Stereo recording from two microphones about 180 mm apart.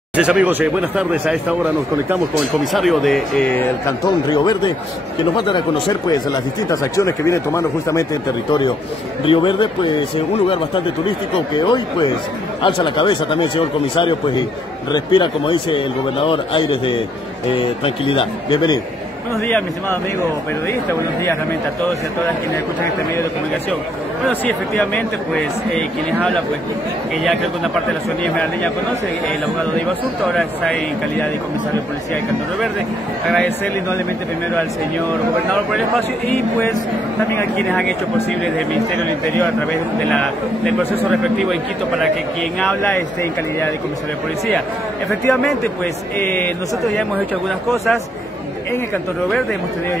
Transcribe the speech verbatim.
Sí, amigos, eh, buenas tardes. A esta hora nos conectamos con el comisario del de, eh, Cantón Río Verde, que nos va a dar a conocer pues las distintas acciones que viene tomando justamente en territorio Río Verde, pues eh, un lugar bastante turístico que hoy pues alza la cabeza también, señor comisario, pues y respira, como dice el gobernador, aires de eh, tranquilidad. Bienvenido. Buenos días, mi estimado amigo periodista, buenos días realmente a todos y a todas quienes escuchan este medio de comunicación. Bueno, sí, efectivamente, pues eh, quienes hablan, pues que ya creo que una parte de la ciudadanía esmeraldeña conoce, el abogado de Basurto, ahora está en calidad de comisario de policía del Cantón Río Verde. Agradecerle indudablemente primero al señor gobernador por el espacio y pues también a quienes han hecho posible desde el Ministerio del Interior a través de la, del proceso respectivo en Quito para que quien habla esté en calidad de comisario de policía. Efectivamente, pues eh, nosotros ya hemos hecho algunas cosas en el Cantón Río Verde, hemos tenido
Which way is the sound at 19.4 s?
5° left (ahead or behind).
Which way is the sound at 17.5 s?
30° left (ahead or behind).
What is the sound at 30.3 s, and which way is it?
A man's voice, 5° left (ahead or behind).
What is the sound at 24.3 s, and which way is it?
A man's voice, 10° left (ahead or behind).